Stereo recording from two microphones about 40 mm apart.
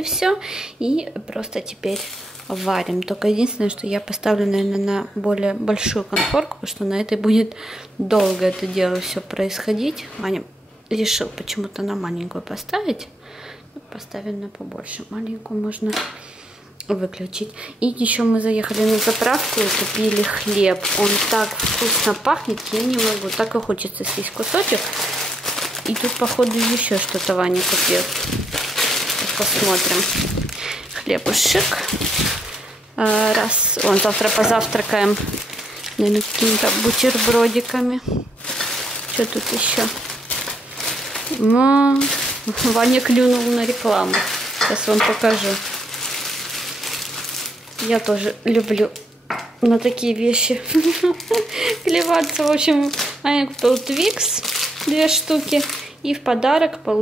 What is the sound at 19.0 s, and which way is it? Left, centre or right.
Speech, centre.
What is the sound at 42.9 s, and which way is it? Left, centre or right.
Speech, centre.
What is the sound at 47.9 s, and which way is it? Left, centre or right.
Speech, centre.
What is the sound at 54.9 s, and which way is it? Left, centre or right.
Speech, centre.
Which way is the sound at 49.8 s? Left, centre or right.
Centre.